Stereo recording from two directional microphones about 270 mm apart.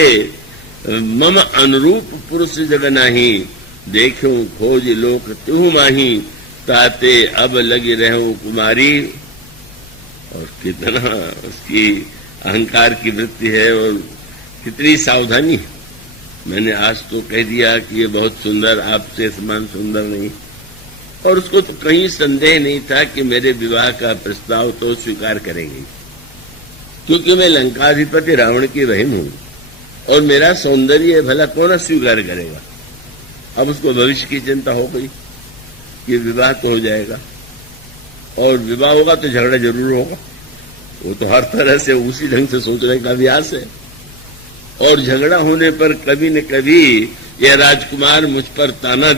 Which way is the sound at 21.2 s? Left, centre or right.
Left.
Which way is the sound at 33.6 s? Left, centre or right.
Left.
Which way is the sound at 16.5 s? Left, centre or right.
Left.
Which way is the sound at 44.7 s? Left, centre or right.
Left.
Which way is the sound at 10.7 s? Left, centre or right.
Left.